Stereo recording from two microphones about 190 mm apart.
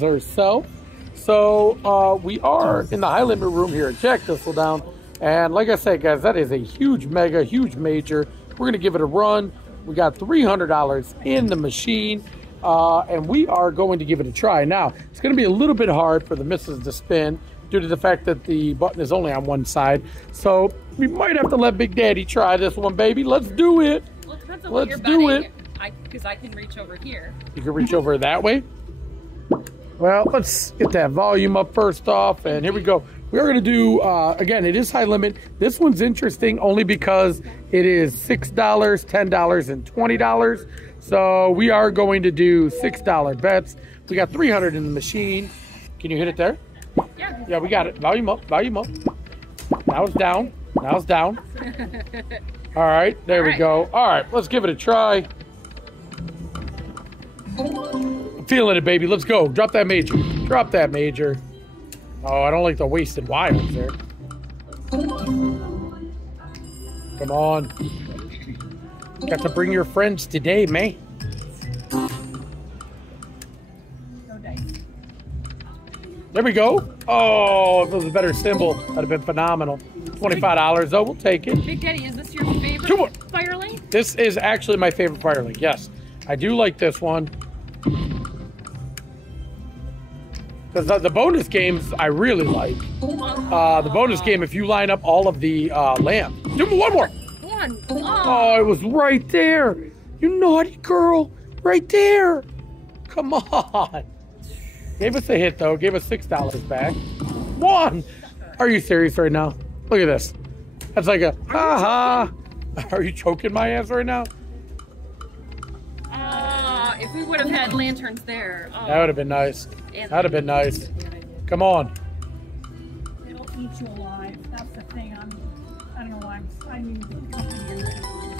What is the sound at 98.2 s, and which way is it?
Speech, 5° left (ahead or behind).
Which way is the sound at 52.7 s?
5° right (ahead or behind).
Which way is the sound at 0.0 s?
30° right (ahead or behind).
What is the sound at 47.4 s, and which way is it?
Speech, 5° left (ahead or behind).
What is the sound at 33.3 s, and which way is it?
Speech, 20° right (ahead or behind).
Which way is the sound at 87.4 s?
30° right (ahead or behind).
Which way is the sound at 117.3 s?
65° right (ahead or behind).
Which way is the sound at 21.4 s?
5° right (ahead or behind).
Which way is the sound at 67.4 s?
Centre (ahead or behind).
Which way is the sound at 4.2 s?
35° left (ahead or behind).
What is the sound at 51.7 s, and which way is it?
Speech, 65° right (ahead or behind).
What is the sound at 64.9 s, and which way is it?
Music, 30° right (ahead or behind).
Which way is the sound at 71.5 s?
30° left (ahead or behind).